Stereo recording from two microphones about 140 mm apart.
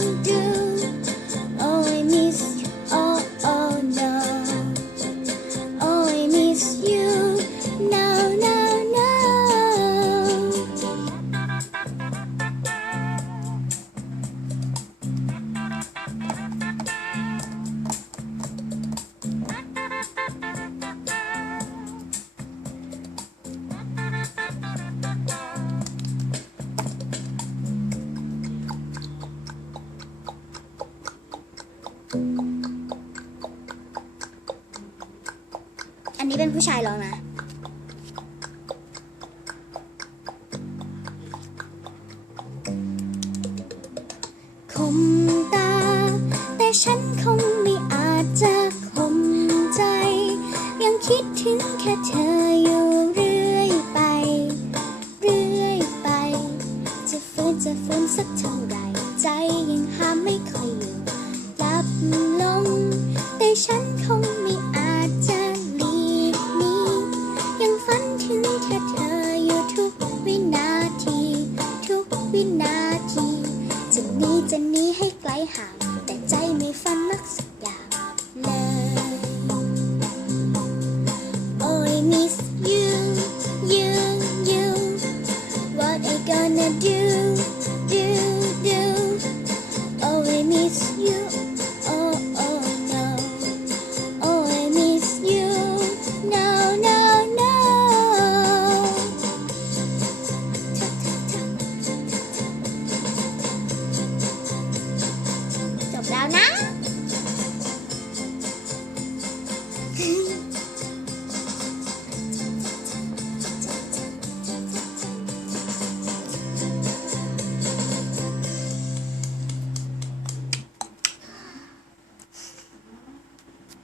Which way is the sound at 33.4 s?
25° right (ahead or behind).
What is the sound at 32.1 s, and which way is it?
Music, 25° right (ahead or behind).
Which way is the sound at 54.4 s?
15° right (ahead or behind).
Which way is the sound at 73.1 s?
20° right (ahead or behind).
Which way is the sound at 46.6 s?
15° left (ahead or behind).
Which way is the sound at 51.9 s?
15° left (ahead or behind).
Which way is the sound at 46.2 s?
10° right (ahead or behind).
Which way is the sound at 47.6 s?
15° left (ahead or behind).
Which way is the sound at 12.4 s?
Centre (ahead or behind).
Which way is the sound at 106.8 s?
15° right (ahead or behind).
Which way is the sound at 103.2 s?
15° right (ahead or behind).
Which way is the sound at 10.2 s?
25° right (ahead or behind).